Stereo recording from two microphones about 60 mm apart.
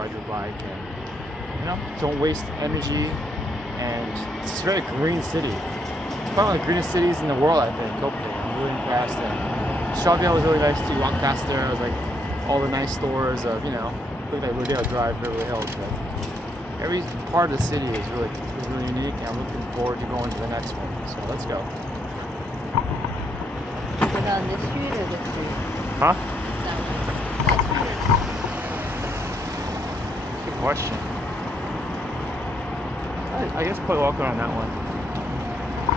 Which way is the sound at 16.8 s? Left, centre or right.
Right.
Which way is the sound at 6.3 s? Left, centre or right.
Right.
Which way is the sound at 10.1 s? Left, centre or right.
Right.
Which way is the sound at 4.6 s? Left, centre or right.
Right.